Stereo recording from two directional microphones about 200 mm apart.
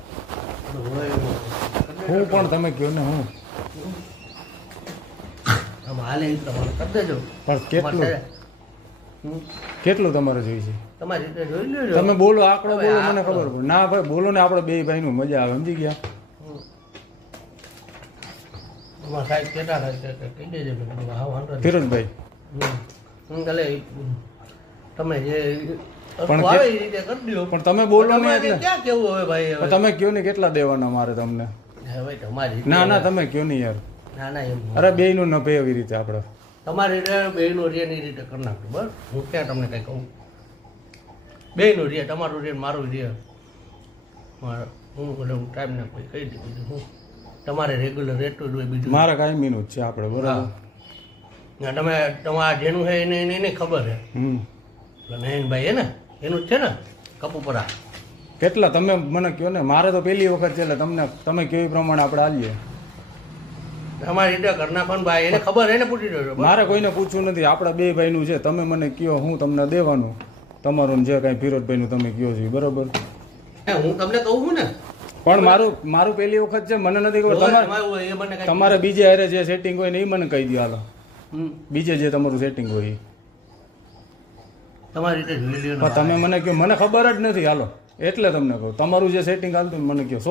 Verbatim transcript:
હું પણ તમે કહો ને હું હાલે તમારે કરી દેજો. પણ કેટલું કેટલું તમારે જોઈએ છે? તમારી રીતે જોઈ લેજો. તમે બોલો, આંકડો બોલો, મને ખબર પડે. ના ભાઈ બોલો ને, આપણે બે ભાઈનું મજા આવે. સમજી ગયા? ફિરોજભાઈ તમે જે પણ તમે બોલો ને એટલે ક્યાં કેવું હવે ભાઈ? તમે કયો ને કેટલા દેવાના મારે તમને? ના ના તમે કયો ને યાર. ના ના એમ અરે બે નું નભે એવી રીતે આપણે તમારી બે નું રે ની રીતે કરી નાખું. બસ હું ક્યાં તમને કઈ કહું? બે નું રે, તમારું રે, મારું રે. મારે હું ટાઈમ ને કોઈ કહી દીધું. હું તમારે રેગ્યુલર રેટું જ હોય. બીજું મારા કાયમીનું જ છે આપણે. બરાબર. તમે તમારા જેનું છે એને એને ખબર છે. હમ નયનભાઈ હે ને એનું જ છે ને કપુપરા. કેટલા તમે મને કહો ને? મારે તો પહેલી વખત છે એટલે તમને તમે કેવી પ્રમાણે આપણે આવીએ. તમારી રીતે કરી નાખો ભાઈ, એને ખબર એને પૂછી દેજો. મારે કોઈને પૂછવું નથી, આપણા બે ભાઈનું છે. તમે મને કહો, હું તમને દેવાનું તમારું જે કાંઈ ફિરોજભાઈનું તમે કહો છો. બરાબર. હું તમને કહું છું ને, પણ મારું મારું પહેલી વખત છે, મને નથી ખબર. તમારે બીજે હારે જે સેટિંગ હોય ને એ મને કહી દો. હાલો બીજે જે તમારું સેટિંગ હોય તમારી રીતે તમે મને કહો. મને ખબર જ નથી. હાલો એટલે તમને કહું, તમારું જે સેટિંગ હાલતું મને કહો.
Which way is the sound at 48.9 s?
40° left (ahead or behind).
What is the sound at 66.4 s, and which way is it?
A man's voice, 45° left (ahead or behind).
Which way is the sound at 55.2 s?
Centre (ahead or behind).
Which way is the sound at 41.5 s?
Centre (ahead or behind).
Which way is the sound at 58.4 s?
45° left (ahead or behind).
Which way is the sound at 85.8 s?
45° left (ahead or behind).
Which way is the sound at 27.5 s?
45° left (ahead or behind).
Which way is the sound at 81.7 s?
45° left (ahead or behind).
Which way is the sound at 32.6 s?
45° left (ahead or behind).